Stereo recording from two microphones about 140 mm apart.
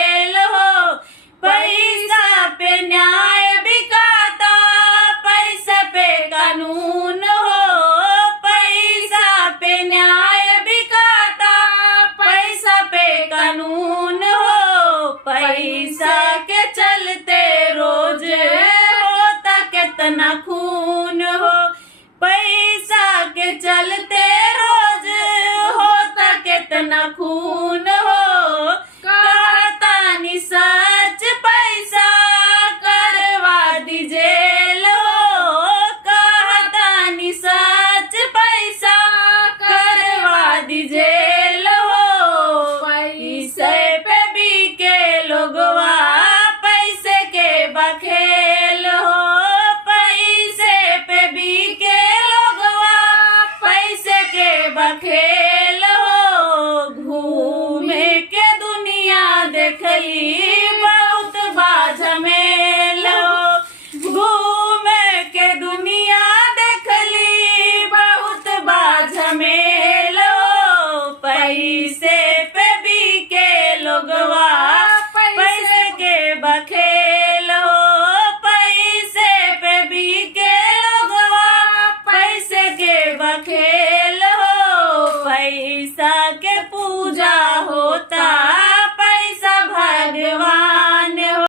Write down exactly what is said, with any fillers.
खेल हो, पैसा पे न्याय बिकाता, पैसे पे कानून हो, पैसा पे न्याय बिकाता, पैसा पे कानून हो, पैसा के चलते रोज होता कितना खून हो, पैसा के चलते रोज होता कितना खून हो, कहता नि सच पैसा करवा दी जेल हो, कहता नि सच पैसा करवा दी जेल हो, पैसे पे बिके लोगवा, पैसे के बखेल हो, पैसे पे बिके लोगवा, पैसे के बखेल हो, घूमे के दुनिया देखली बहुत बाझमेल हो, घूमे के दुनिया देखली बहुत बाझमेल हो, पैसे पे बिके लोगवा, पैसे के बखेल हो, पैसे पे बिके लोगवा, पैसे के बखेल हो, पैसा के पूजा होता, पैसा भगवान हो।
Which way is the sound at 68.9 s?
30° left (ahead or behind).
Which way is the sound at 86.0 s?
15° right (ahead or behind).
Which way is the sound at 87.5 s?
10° right (ahead or behind).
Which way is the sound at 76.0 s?
10° right (ahead or behind).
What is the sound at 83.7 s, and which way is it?
Child singing, 10° right (ahead or behind).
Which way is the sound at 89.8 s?
10° right (ahead or behind).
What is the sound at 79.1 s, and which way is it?
Music, 10° right (ahead or behind).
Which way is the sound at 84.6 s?
10° right (ahead or behind).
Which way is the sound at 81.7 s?
25° left (ahead or behind).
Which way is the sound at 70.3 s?
10° right (ahead or behind).